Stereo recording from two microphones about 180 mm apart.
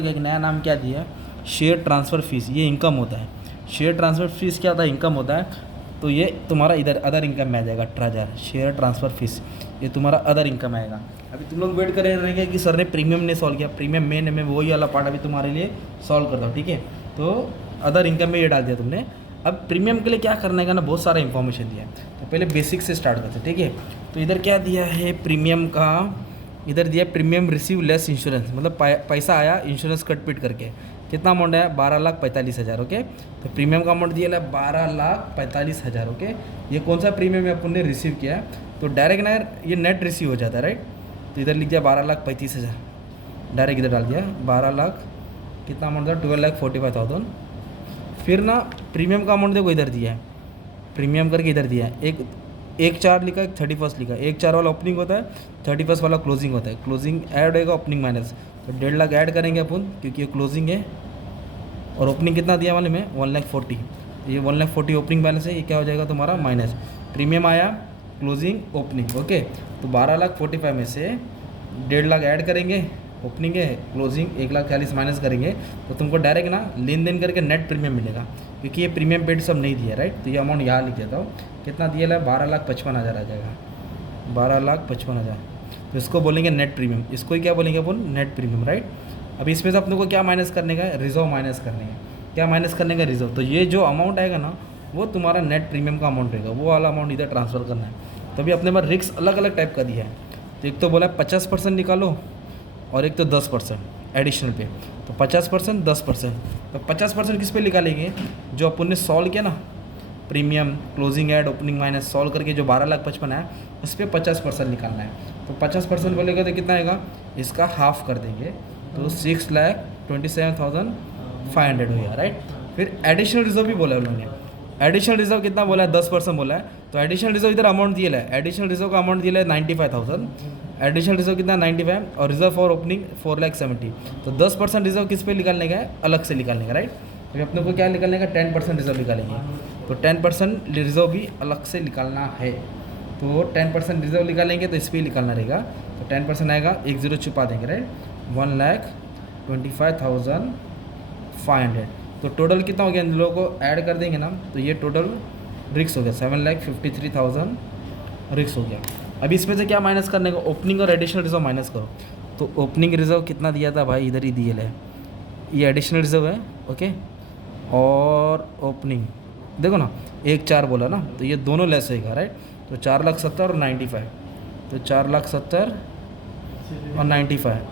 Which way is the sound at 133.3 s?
50° right (ahead or behind).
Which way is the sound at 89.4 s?
50° right (ahead or behind).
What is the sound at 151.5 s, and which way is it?
A man's voice, 50° right (ahead or behind).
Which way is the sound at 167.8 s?
60° right (ahead or behind).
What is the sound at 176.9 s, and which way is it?
A man's voice, 55° right (ahead or behind).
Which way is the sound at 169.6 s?
60° right (ahead or behind).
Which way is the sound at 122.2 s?
40° right (ahead or behind).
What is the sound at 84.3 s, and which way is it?
A man's voice, 50° right (ahead or behind).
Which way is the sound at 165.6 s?
60° right (ahead or behind).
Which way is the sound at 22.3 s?
55° right (ahead or behind).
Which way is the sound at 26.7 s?
60° right (ahead or behind).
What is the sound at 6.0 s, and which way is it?
Speech, 40° right (ahead or behind).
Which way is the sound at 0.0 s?
30° right (ahead or behind).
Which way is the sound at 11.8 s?
35° right (ahead or behind).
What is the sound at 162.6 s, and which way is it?
A man's voice, 60° right (ahead or behind).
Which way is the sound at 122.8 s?
55° right (ahead or behind).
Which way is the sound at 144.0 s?
60° right (ahead or behind).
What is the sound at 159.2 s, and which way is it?
A man's voice, 45° right (ahead or behind).